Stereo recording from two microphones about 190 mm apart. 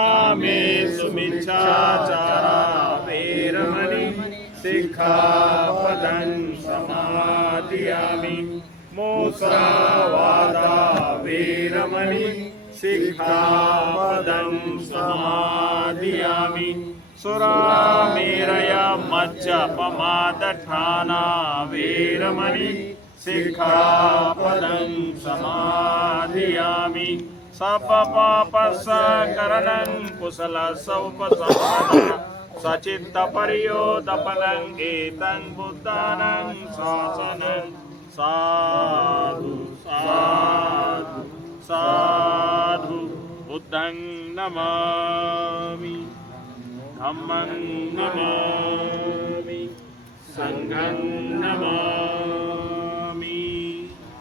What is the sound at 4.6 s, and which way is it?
Chant, 60° right (ahead or behind).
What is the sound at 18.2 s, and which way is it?
Speech, 10° right (ahead or behind).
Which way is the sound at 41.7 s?
10° right (ahead or behind).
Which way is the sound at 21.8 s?
50° left (ahead or behind).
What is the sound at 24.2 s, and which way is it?
Mantra, 25° left (ahead or behind).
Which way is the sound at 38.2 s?
30° right (ahead or behind).